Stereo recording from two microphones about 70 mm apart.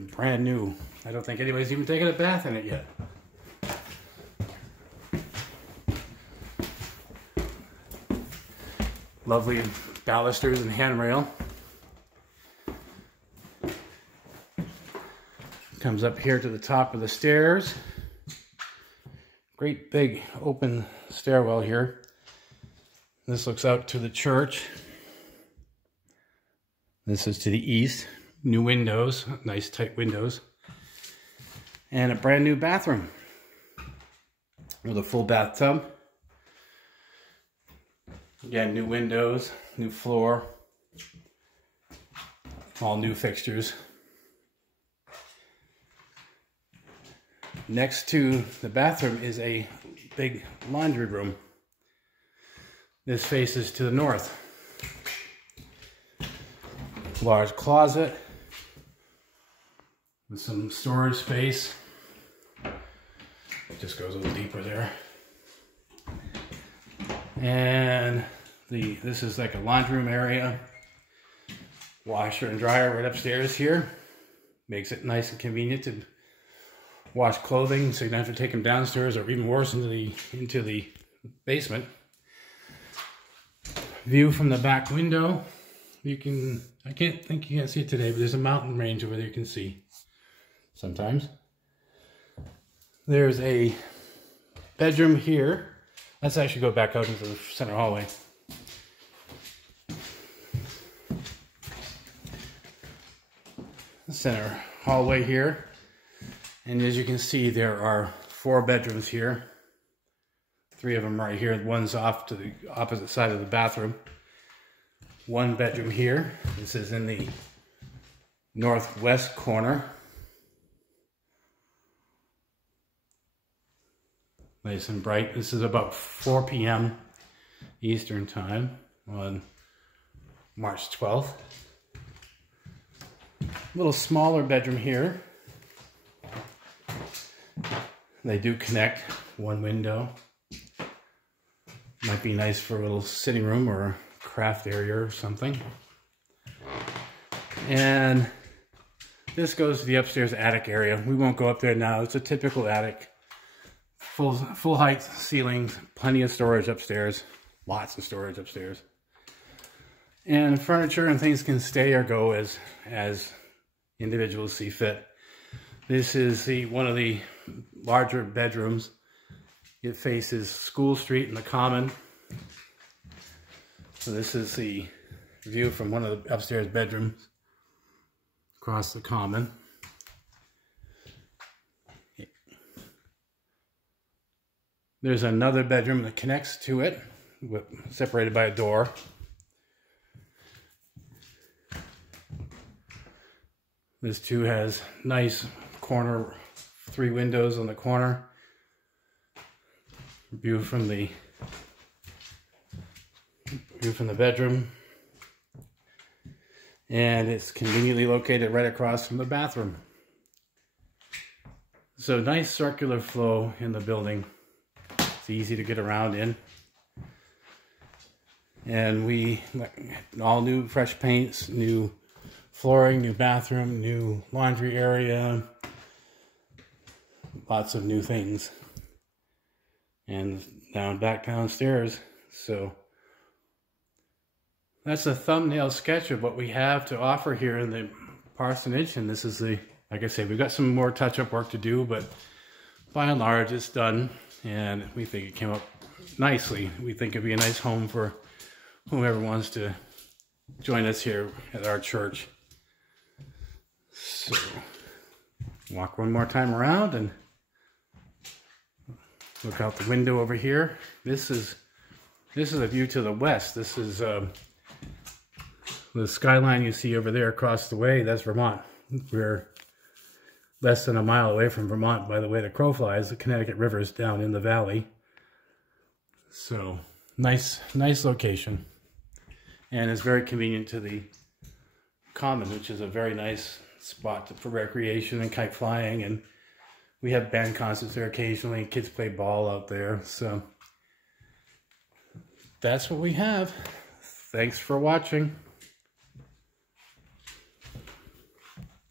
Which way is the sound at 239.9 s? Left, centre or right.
Right.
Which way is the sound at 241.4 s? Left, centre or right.
Centre.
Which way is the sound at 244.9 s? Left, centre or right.
Left.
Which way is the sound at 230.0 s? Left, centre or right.
Right.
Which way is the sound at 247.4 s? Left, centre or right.
Centre.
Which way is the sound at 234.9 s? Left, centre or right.
Centre.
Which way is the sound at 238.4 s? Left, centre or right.
Right.